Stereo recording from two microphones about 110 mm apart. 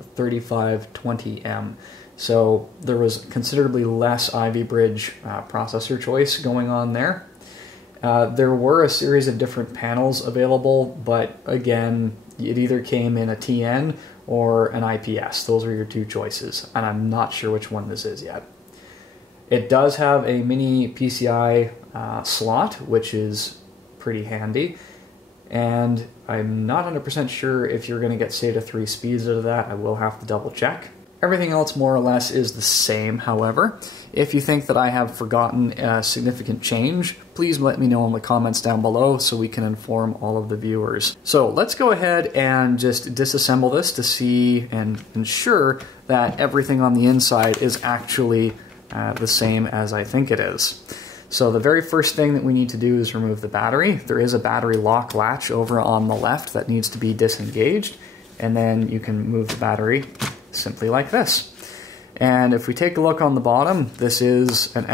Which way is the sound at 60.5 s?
25° left (ahead or behind).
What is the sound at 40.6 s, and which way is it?
Speech, 35° left (ahead or behind).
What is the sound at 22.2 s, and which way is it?
Speech, 35° left (ahead or behind).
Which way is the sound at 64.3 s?
30° left (ahead or behind).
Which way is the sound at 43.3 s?
35° left (ahead or behind).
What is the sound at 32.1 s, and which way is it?
Speech, 35° left (ahead or behind).